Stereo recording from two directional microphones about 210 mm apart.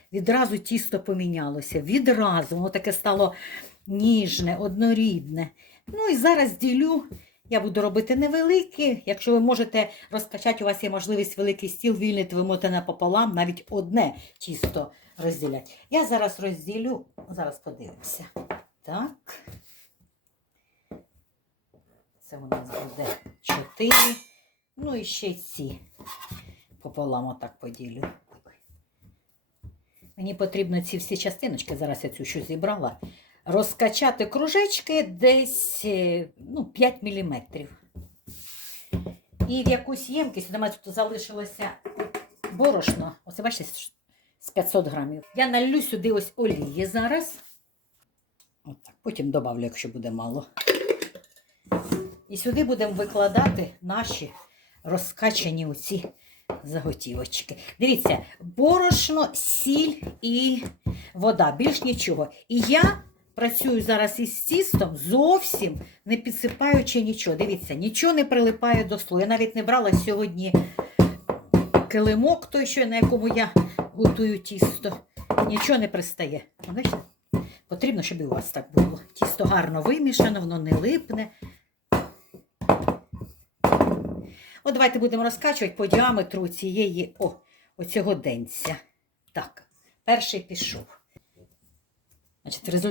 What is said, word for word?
Відразу тісто помінялося, відразу, воно таке стало ніжне, однорідне. Ну і зараз ділю, я буду робити невеликі. Якщо ви можете розкачати, у вас є можливість великий стіл вільний, то ви можете напополам навіть одне тісто розділяти. Я зараз розділю, зараз подивимося. Так. Це у нас буде чотири. Ну і ще ці пополам отак поділю. Мені потрібно ці всі частиночки, зараз я цю що зібрала, розкачати кружечки десь ну, п'ять міліметрів. І в якусь ємкість, у мене тут залишилося борошно, оце бачите, з п'ятсот грамів. Я налью сюди ось олії зараз. Отак, потім добавлю, якщо буде мало. І сюди будемо викладати наші розкачані оці заготівочки. Дивіться, борошно, сіль і вода, більш нічого. І я працюю зараз із тістом, зовсім не підсипаючи нічого. Дивіться, нічого не прилипає до слою. Я навіть не брала сьогодні килимок, той, що, на якому я готую тісто. Нічого не пристає. Бачите? Потрібно, щоб і у вас так було. Тісто гарно вимішано, воно не липне. От давайте будемо розкачувати по діаметру цієї, о, оцього денця. Так, перший пішов. Значить, результат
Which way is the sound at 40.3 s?
45° left (ahead or behind).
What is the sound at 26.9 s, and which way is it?
Speech, 50° left (ahead or behind).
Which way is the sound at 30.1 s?
50° left (ahead or behind).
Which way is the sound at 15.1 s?
50° left (ahead or behind).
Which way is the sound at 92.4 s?
50° left (ahead or behind).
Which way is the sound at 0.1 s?
50° left (ahead or behind).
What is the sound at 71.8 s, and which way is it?
Speech, 55° left (ahead or behind).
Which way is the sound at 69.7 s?
50° left (ahead or behind).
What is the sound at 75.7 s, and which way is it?
Speech, 50° left (ahead or behind).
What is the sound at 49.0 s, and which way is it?
Speech, 40° left (ahead or behind).